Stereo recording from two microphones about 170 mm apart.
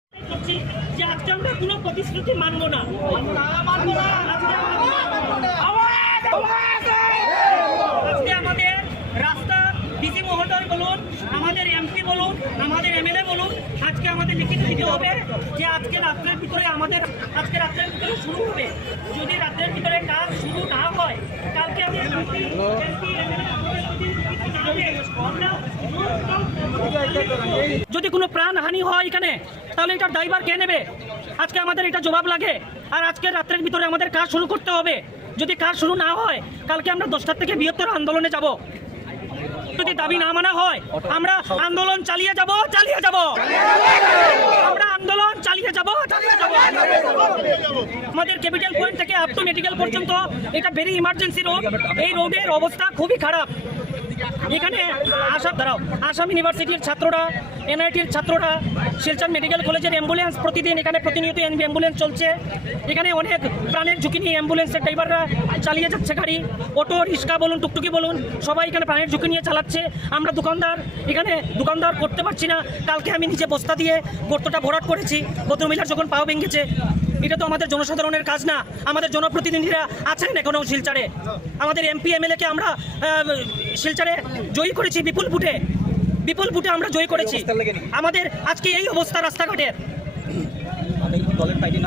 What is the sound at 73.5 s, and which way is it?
A man's voice, centre (ahead or behind).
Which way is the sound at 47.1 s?
50° right (ahead or behind).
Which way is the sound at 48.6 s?
30° right (ahead or behind).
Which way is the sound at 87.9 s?
5° right (ahead or behind).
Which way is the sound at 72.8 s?
15° right (ahead or behind).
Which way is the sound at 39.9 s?
30° right (ahead or behind).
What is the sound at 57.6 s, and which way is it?
A man's voice, 30° right (ahead or behind).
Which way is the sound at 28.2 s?
30° right (ahead or behind).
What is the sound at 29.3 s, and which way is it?
A man's voice, 5° right (ahead or behind).